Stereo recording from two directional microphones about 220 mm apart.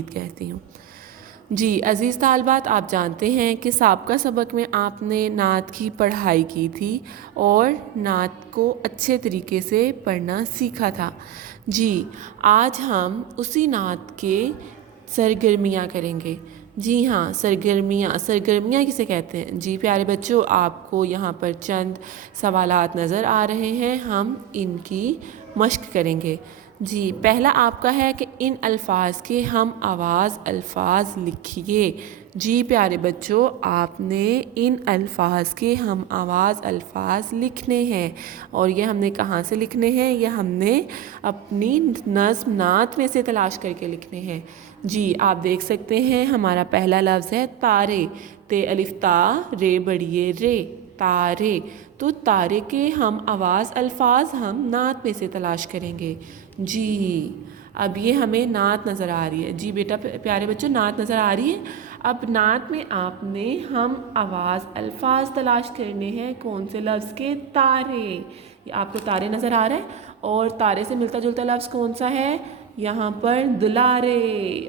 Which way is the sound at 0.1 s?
40° right (ahead or behind).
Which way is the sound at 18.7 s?
35° right (ahead or behind).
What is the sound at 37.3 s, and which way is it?
A woman's voice, 40° right (ahead or behind).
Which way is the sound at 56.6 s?
40° right (ahead or behind).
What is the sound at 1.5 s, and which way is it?
A woman's voice, 40° right (ahead or behind).